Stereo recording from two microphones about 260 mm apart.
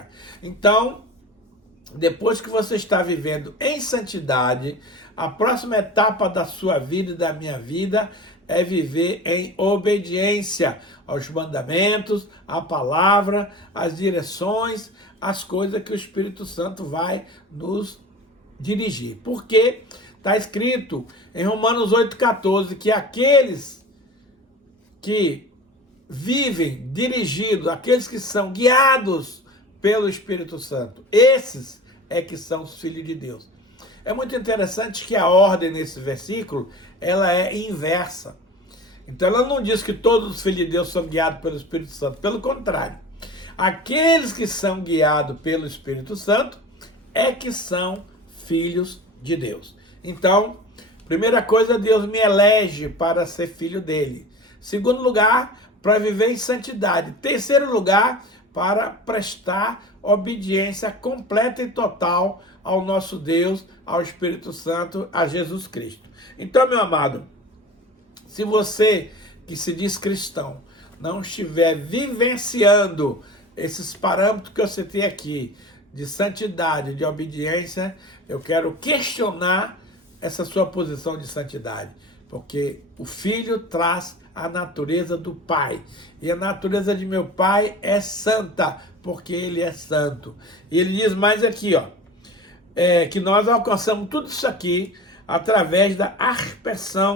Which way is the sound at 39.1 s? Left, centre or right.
Centre.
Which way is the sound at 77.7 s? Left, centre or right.
Centre.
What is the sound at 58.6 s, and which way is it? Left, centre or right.
Speech, centre.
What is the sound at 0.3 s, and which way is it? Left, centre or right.
Speech, centre.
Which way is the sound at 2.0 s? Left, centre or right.
Centre.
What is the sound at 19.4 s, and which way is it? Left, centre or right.
Speech, centre.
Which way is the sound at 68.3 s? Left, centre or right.
Centre.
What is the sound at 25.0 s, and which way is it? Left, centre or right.
Speech, centre.